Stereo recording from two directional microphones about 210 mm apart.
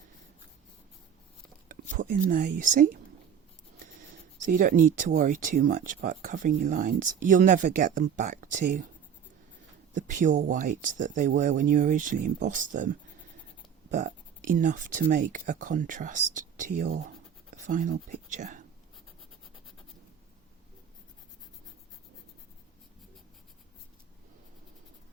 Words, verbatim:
put in there, you see. So you don't need to worry too much about covering your lines. You'll never get them back to the pure white that they were when you originally embossed them, but enough to make a contrast to your final picture.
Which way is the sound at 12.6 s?
40° right (ahead or behind).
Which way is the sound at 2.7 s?
40° right (ahead or behind).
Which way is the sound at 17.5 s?
40° right (ahead or behind).